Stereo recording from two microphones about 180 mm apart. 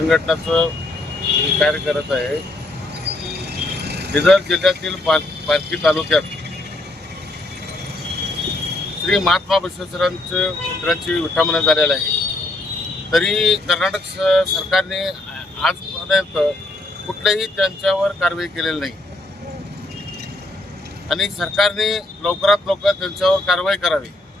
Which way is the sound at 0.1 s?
5° left (ahead or behind).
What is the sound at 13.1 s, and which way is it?
Speech, centre (ahead or behind).